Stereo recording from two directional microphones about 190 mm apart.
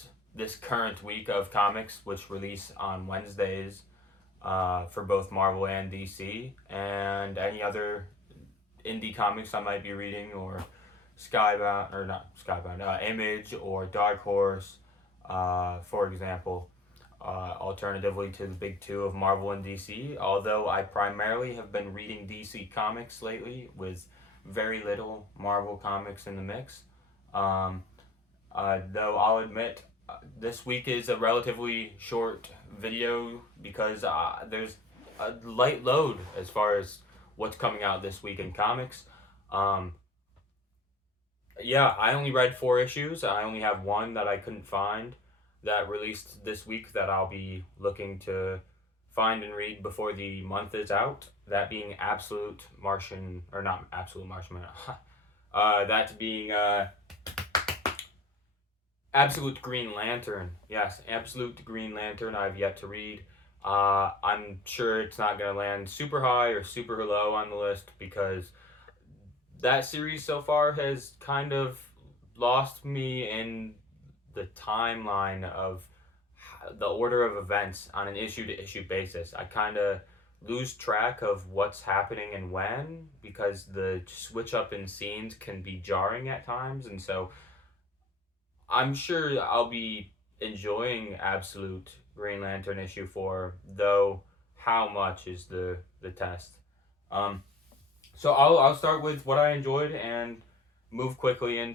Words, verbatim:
this current week of comics, which release on Wednesdays uh, for both Marvel and D C, and any other indie comics I might be reading, or Skybound, or not Skybound, uh, Image or Dark Horse, uh, for example, uh, alternatively to the big two of Marvel and D C, although I primarily have been reading D C comics lately with very little Marvel comics in the mix. Um, uh, though I'll admit, uh, this week is a relatively short video because uh, there's a light load as far as what's coming out this week in comics. Um, yeah, I only read four issues. I only have one that I couldn't find that released this week that I'll be looking to find and read before the month is out. That being Absolute Martian, or not Absolute Martian, uh, that being uh, Absolute Green Lantern. Yes, Absolute Green Lantern I've yet to read. Uh, I'm sure it's not going to land super high or super low on the list because that series so far has kind of lost me in the timeline of the order of events on an issue-to-issue basis. I kind of lose track of what's happening and when because the switch up in scenes can be jarring at times, and so I'm sure I'll be enjoying Absolute Green Lantern issue four, though how much is the the test. Um, so I'll I'll start with what I enjoyed and move quickly into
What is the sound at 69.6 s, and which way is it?
Speech, 10° left (ahead or behind).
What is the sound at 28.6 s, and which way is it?
Speech, 15° left (ahead or behind).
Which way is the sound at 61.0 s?
10° left (ahead or behind).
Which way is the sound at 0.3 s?
10° left (ahead or behind).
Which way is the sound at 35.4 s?
10° left (ahead or behind).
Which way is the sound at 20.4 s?
10° left (ahead or behind).